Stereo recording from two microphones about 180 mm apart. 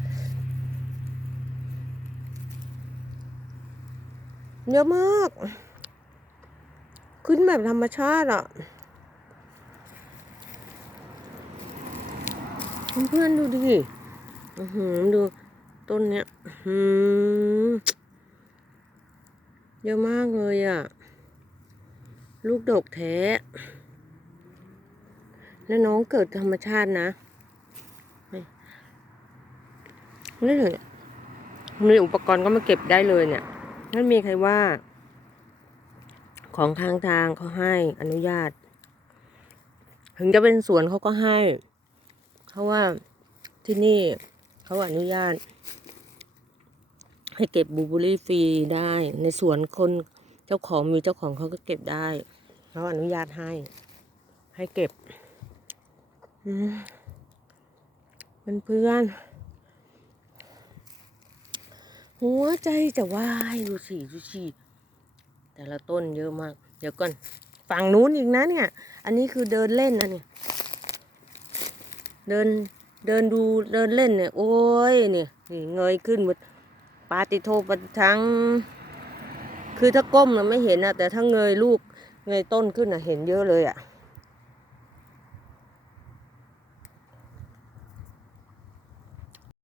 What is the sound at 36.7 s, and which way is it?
Speech, 10° left (ahead or behind).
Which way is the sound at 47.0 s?
30° right (ahead or behind).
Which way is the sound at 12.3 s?
40° left (ahead or behind).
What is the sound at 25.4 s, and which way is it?
Speech, 15° right (ahead or behind).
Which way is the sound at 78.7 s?
60° right (ahead or behind).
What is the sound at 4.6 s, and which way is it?
Speech, 20° right (ahead or behind).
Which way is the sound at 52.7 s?
20° right (ahead or behind).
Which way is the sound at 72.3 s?
15° right (ahead or behind).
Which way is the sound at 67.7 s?
10° right (ahead or behind).